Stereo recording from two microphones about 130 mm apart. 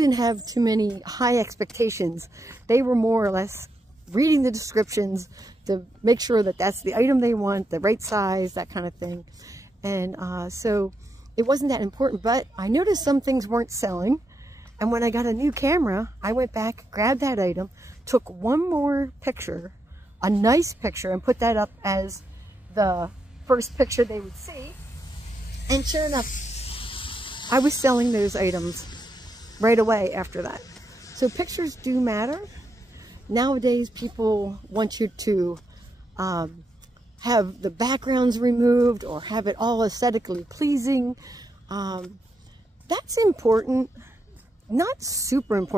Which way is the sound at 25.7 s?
30° right (ahead or behind).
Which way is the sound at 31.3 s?
25° right (ahead or behind).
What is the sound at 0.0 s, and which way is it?
A woman's voice, 30° right (ahead or behind).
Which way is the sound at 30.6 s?
25° left (ahead or behind).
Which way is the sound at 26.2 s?
70° left (ahead or behind).